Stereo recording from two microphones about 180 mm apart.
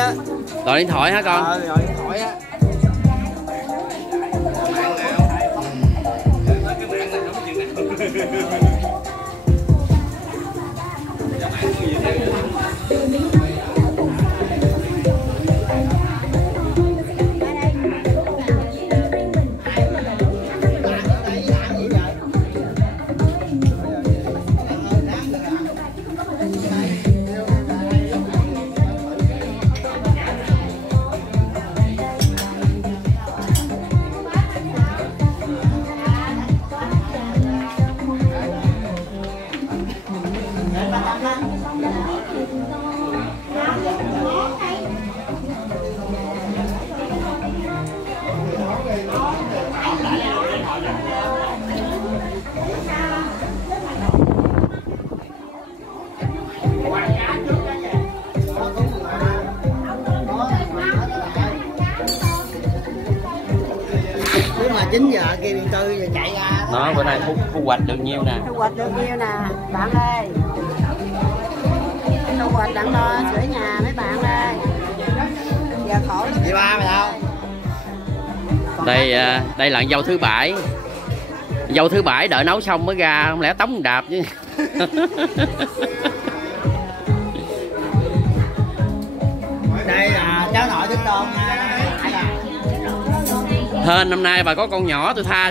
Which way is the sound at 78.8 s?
Centre (ahead or behind).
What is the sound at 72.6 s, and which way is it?
Speech, 5° right (ahead or behind).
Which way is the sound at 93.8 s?
Centre (ahead or behind).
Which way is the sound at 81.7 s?
5° right (ahead or behind).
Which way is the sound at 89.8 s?
60° left (ahead or behind).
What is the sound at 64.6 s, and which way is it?
Music, 70° right (ahead or behind).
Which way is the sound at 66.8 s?
5° left (ahead or behind).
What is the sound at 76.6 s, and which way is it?
Music, 45° left (ahead or behind).